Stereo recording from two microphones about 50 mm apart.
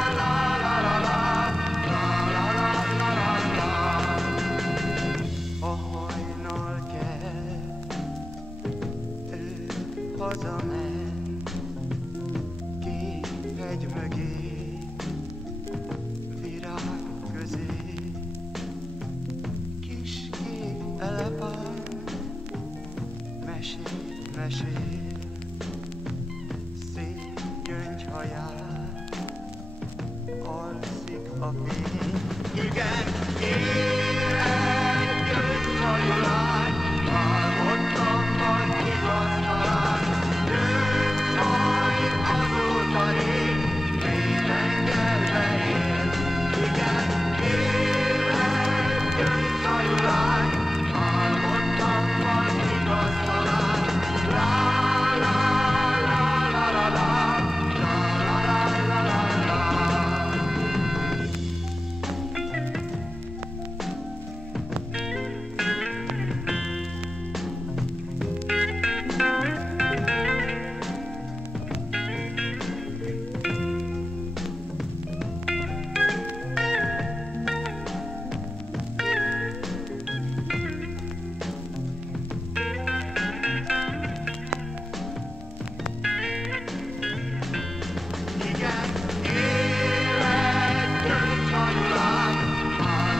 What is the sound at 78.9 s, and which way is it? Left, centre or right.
Music, centre.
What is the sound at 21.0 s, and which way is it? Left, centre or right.
Music, centre.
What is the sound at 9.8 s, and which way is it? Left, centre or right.
Music, centre.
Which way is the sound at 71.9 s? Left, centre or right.
Centre.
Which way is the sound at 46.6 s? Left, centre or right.
Centre.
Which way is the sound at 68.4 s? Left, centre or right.
Centre.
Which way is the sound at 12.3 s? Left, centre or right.
Centre.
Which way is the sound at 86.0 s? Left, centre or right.
Centre.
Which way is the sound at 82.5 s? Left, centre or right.
Centre.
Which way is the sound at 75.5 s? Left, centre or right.
Centre.